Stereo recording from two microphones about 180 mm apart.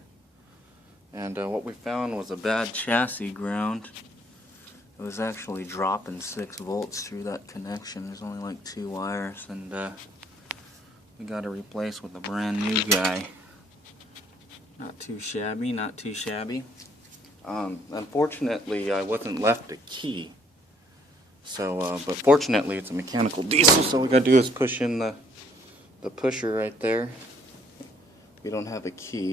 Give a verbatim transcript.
And uh, what we found was a bad chassis ground. It was actually dropping six volts through that connection. There's only like two wires, and uh, we got to replace with a brand new guy. Not too shabby, not too shabby. Um, unfortunately, I wasn't left a key. So, uh, but fortunately, it's a mechanical diesel. So all we got to do is push in the the pusher right there. We don't have a key.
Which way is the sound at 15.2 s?
40° left (ahead or behind).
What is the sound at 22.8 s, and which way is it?
Speech, 10° right (ahead or behind).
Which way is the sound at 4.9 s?
15° left (ahead or behind).